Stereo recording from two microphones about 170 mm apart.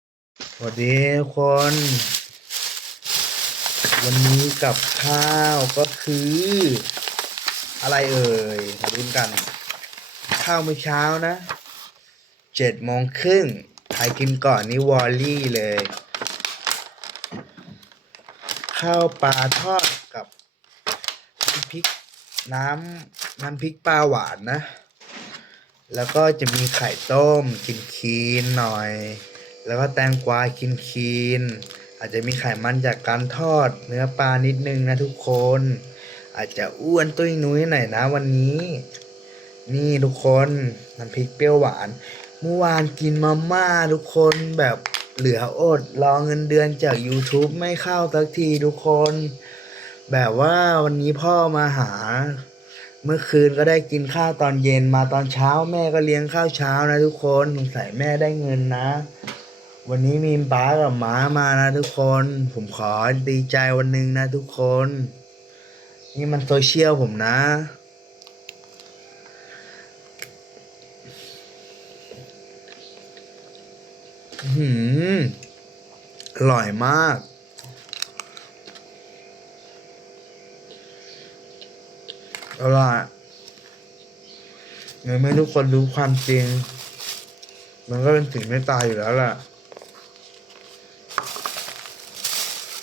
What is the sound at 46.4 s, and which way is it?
Speech, 20° left (ahead or behind).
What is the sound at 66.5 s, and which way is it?
Speech, 20° left (ahead or behind).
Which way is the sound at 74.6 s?
15° left (ahead or behind).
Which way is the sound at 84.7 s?
15° left (ahead or behind).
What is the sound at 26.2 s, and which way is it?
Speech, 15° left (ahead or behind).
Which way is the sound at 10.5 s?
15° left (ahead or behind).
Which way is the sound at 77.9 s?
20° left (ahead or behind).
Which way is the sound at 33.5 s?
Centre (ahead or behind).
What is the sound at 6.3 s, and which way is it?
Frying, 15° right (ahead or behind).